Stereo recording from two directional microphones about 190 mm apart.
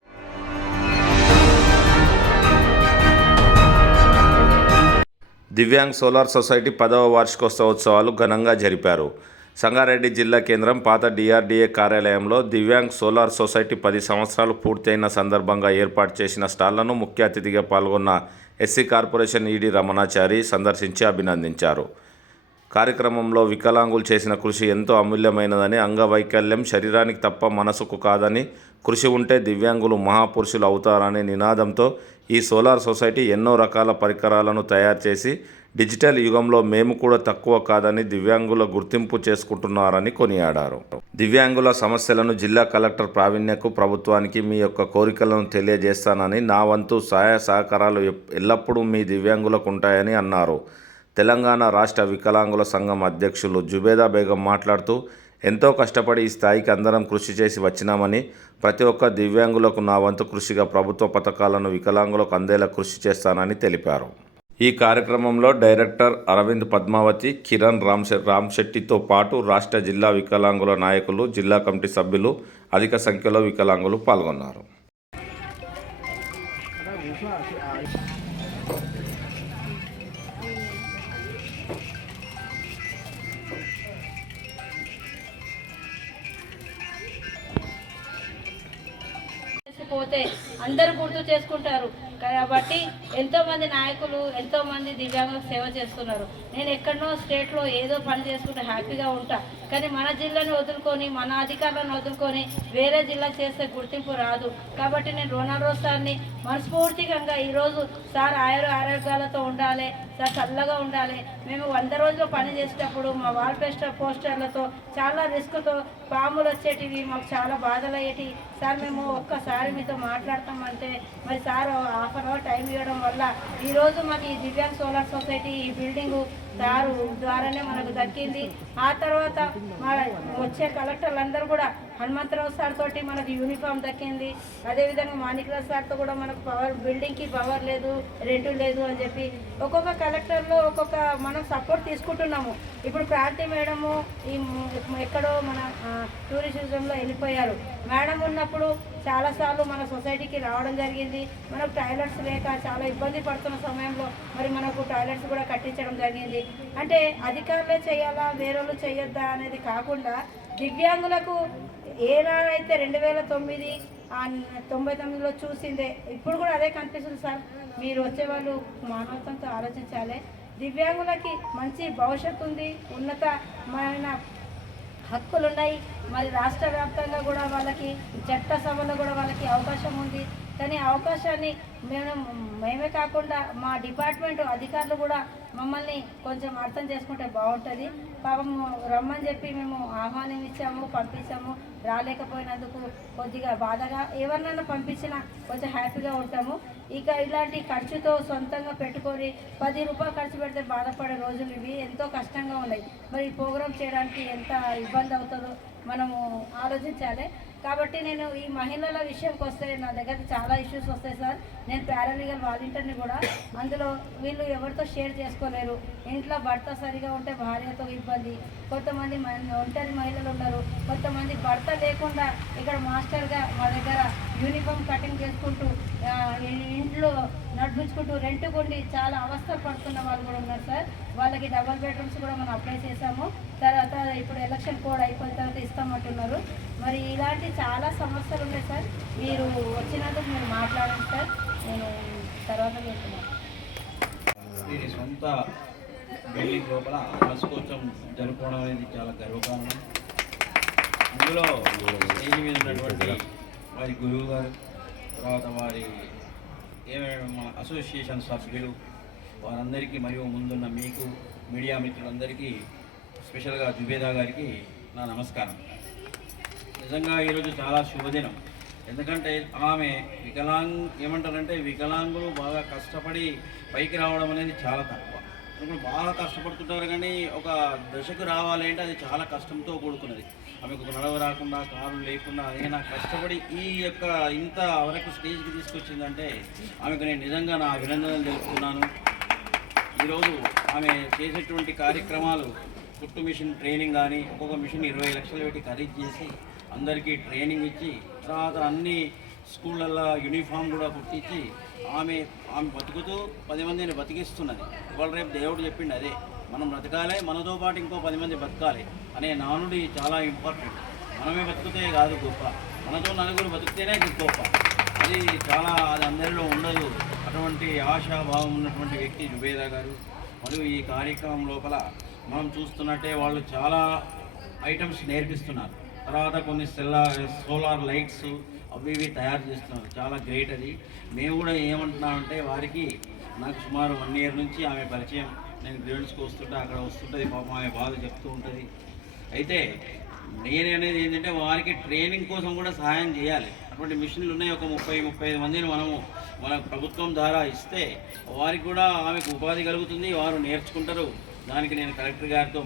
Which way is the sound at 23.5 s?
15° right (ahead or behind).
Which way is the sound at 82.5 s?
20° left (ahead or behind).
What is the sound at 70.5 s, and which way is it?
Speech, 10° right (ahead or behind).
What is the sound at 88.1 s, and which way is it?
Music, 20° left (ahead or behind).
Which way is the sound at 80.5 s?
20° left (ahead or behind).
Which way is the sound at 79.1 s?
20° left (ahead or behind).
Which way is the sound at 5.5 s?
15° right (ahead or behind).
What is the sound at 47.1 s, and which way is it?
A man's voice, 15° right (ahead or behind).